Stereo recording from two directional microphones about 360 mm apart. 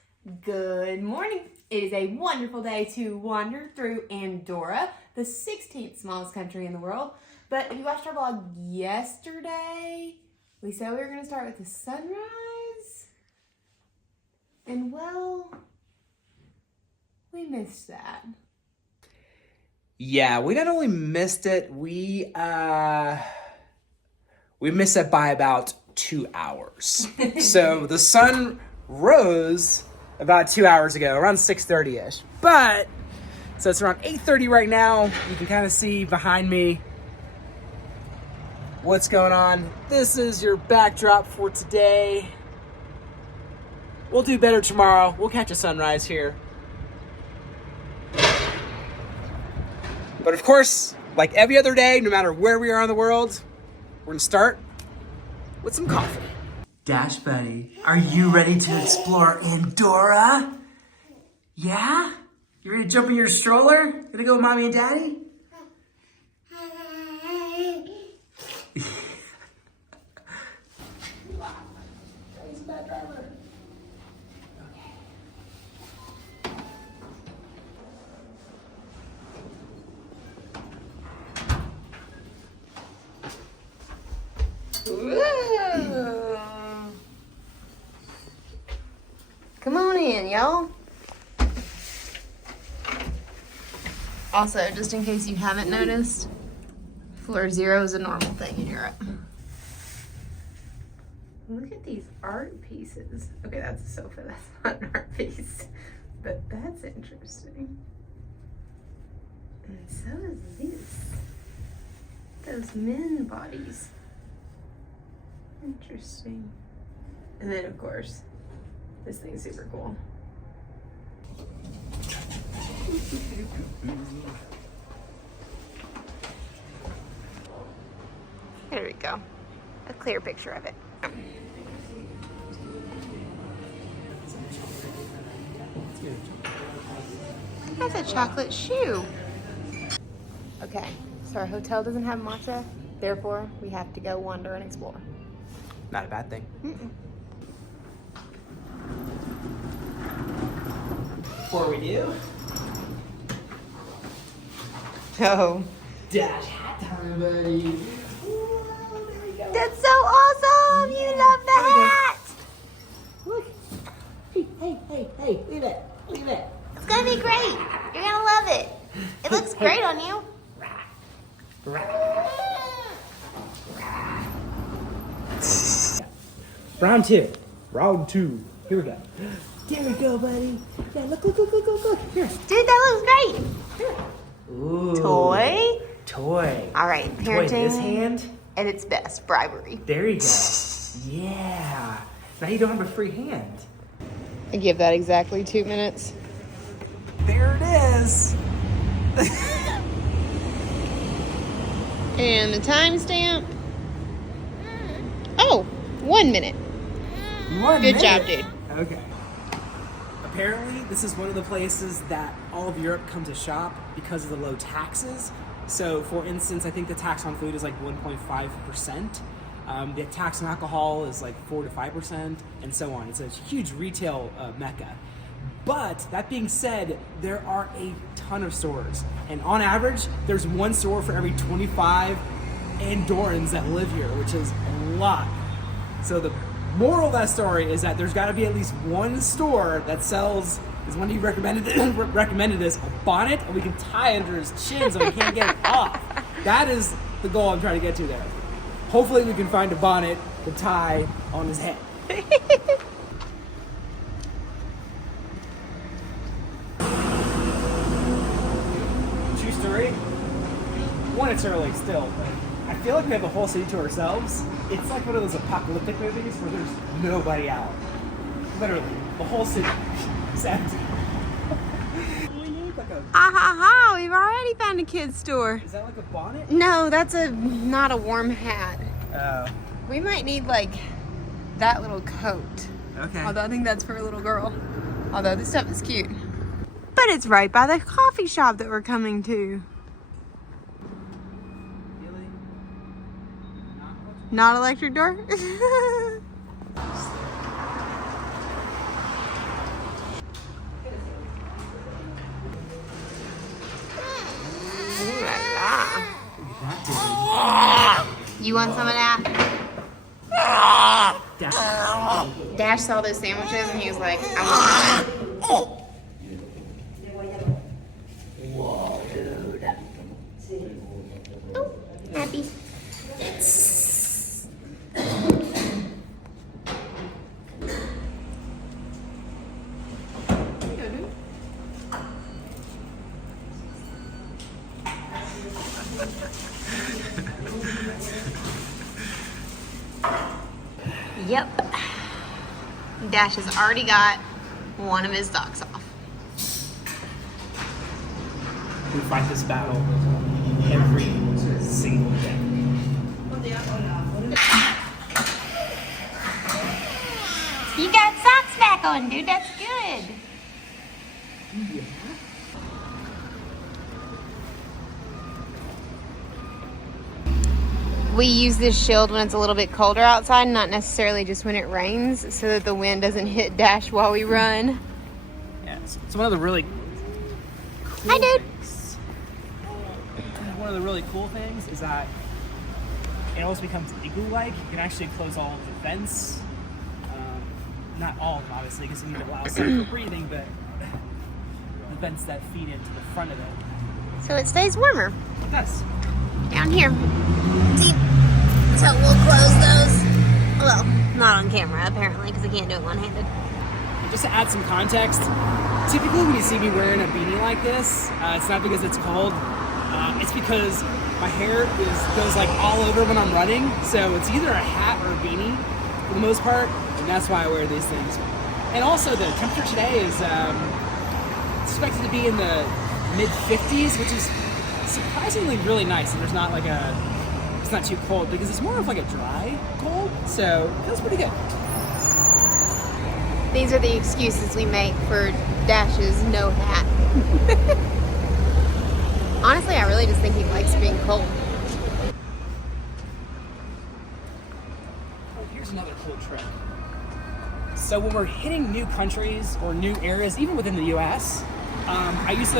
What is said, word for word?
Good morning. It is a wonderful day to wander through Andorra, the sixteenth smallest country in the world. But if you watched our vlog yesterday, we said we were going to start with the sunrise. And well, we missed that. Yeah, we not only missed it, we uh, we missed it by about two hours. So the sun rose about two hours ago, around six thirty-ish. But, so it's around eight thirty right now. You can kind of see behind me what's going on. This is your backdrop for today. We'll do better tomorrow. We'll catch a sunrise here. But of course, like every other day, no matter where we are in the world, we're gonna start with some coffee. Dash Buddy, are you ready to explore Andorra? Yeah? You ready to jump in your stroller? Gonna go with Mommy and Daddy? Daddy's a bad driver. Whoa. Come on in, y'all. Also, just in case you haven't noticed, floor zero is a normal thing in Europe. Look at these art pieces. Okay, that's a sofa. That's not an art piece. But that's interesting. And so is this. Those men bodies. Interesting. And then, of course, this thing's super cool. There we go. A clear picture of it. That's a chocolate shoe. Okay, so our hotel doesn't have matcha, therefore we have to go wander and explore. Not a bad thing. Mm-mm. Before we do, oh, dash hat time, buddy. Whoa, there we go. That's so awesome! Yeah. You love the hat. Look, hey, hey, hey, hey! Leave it, leave it. It's gonna be great. You're gonna love it. It looks great on you. Round two. Round two. Here we go. There we go, buddy. Yeah, look, look, look, look, look, look. Here. Dude, that looks great. Here. Ooh. Toy. Toy. All right, parenting. Toy in this hand. At its best, bribery. There you go. Yeah. Now you don't have a free hand. I give that exactly two minutes. There it is. And the timestamp. Oh, one minute. One Good minute. job, dude. Okay. Apparently, this is one of the places that all of Europe come to shop because of the low taxes. So, for instance, I think the tax on food is like one point five percent. Um, the tax on alcohol is like four to five percent, and so on. It's a huge retail uh, mecca. But, that being said, there are a ton of stores. And on average, there's one store for every twenty-five Andorrans that live here, which is a lot. So the moral of that story is that there's got to be at least one store that sells, as Wendy recommended recommended this, a bonnet, and we can tie under his chin so he can't get it off. That is the goal I'm trying to get to there. Hopefully we can find a bonnet to tie on his head. True story. One, it's early still, but I feel like we have the whole city to ourselves. It's like one of those apocalyptic movies where there's nobody out. Literally, the whole city is empty. We need like a... Ah ha ha! We've already found a kid's store. Is that like a bonnet? No, that's a not a warm hat. Oh. We might need like that little coat. Okay. Although I think that's for a little girl. Although this stuff is cute. But it's right by the coffee shop that we're coming to. Not electric door? You want some of that? Dash. Dash saw those sandwiches and he was like, I want that. Whoa, dude. Oh, happy. Yep. Dash has already got one of his socks off. We fight this battle every single day. You got socks back on, dude. That's good. Yeah. We use this shield when it's a little bit colder outside, not necessarily just when it rains, so that the wind doesn't hit Dash while we run. Yeah, it's, it's one of the really cool Hi, dude. things. One of the really cool things is that it almost becomes igloo-like. You can actually close all of the vents. Um, not all of them, obviously, because you need to allow some for breathing, but the vents that feed into the front of it. So it stays warmer. It does. Down here. See? So we'll close those. Well, not on camera, apparently, because I can't do it one-handed. Just to add some context, typically when you see me wearing a beanie like this, uh, it's not because it's cold. Uh, it's because my hair is goes like all over when I'm running, so it's either a hat or a beanie for the most part, and that's why I wear these things. And also, the temperature today is um, expected to be in the mid fifties, which is surprisingly really nice, and there's not like a, it's not too cold because it's more of like a dry cold, so that's pretty good. These are the excuses we make for Dash's no hat. Honestly, I really just think he likes being cold. Oh, here's another cool trick. So when we're hitting new countries or new areas, even within the U S, um, I used to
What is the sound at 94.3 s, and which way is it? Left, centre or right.
A woman's voice, centre.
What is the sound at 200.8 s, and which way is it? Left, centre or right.
Vehicle, centre.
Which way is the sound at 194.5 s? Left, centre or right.
Centre.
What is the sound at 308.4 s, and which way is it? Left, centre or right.
Speech, centre.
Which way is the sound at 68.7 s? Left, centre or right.
Centre.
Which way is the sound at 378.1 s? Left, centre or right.
Centre.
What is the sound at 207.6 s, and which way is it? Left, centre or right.
A woman's voice, centre.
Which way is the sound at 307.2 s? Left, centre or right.
Centre.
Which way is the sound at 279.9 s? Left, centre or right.
Centre.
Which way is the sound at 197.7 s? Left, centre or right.
Right.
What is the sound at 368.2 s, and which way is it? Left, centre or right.
Speech, centre.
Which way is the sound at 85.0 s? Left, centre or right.
Centre.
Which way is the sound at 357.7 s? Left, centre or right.
Centre.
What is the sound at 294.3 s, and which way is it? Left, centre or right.
Speech, centre.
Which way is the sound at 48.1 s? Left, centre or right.
Centre.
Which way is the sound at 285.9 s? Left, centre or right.
Centre.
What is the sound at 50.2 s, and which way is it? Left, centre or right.
A man's voice, centre.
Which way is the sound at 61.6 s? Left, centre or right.
Centre.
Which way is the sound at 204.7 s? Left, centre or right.
Centre.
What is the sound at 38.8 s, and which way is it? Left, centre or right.
Speech, centre.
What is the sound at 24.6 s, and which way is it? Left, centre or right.
Speech, centre.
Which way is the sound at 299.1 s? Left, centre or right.
Centre.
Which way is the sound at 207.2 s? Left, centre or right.
Centre.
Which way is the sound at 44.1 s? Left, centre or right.
Centre.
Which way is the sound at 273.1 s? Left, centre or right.
Centre.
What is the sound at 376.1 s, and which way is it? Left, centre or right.
Speech, centre.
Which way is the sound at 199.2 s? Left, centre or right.
Centre.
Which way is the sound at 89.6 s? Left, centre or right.
Centre.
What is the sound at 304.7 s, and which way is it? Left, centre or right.
Baby cry, centre.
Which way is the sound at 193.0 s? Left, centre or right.
Centre.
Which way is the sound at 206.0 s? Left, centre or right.
Centre.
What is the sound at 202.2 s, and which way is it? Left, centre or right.
A woman's voice, centre.